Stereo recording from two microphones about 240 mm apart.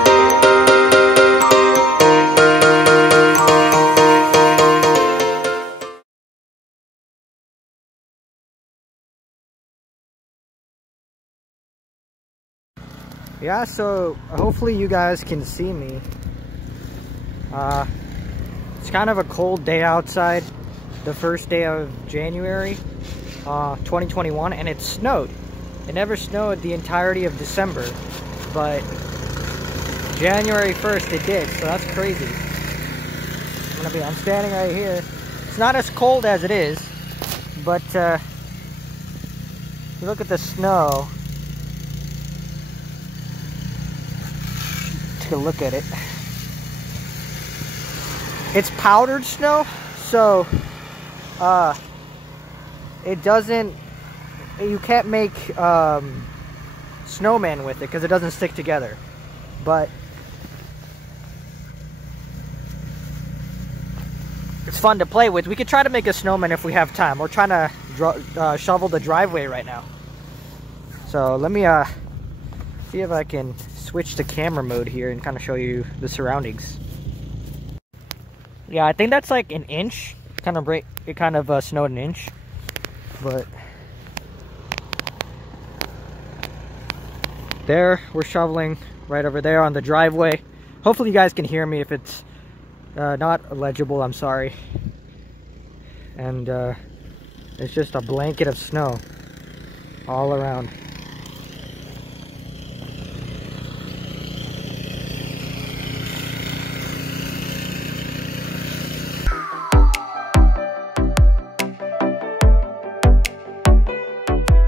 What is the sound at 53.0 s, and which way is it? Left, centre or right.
Speech, centre.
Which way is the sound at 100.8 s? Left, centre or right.
Left.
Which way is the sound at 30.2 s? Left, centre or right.
Centre.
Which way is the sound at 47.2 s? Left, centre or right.
Left.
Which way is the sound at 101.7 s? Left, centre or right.
Left.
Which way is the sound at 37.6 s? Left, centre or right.
Centre.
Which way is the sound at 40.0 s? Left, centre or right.
Centre.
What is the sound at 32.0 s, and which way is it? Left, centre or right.
Vehicle, left.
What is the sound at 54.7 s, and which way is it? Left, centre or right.
Speech, centre.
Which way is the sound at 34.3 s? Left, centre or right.
Centre.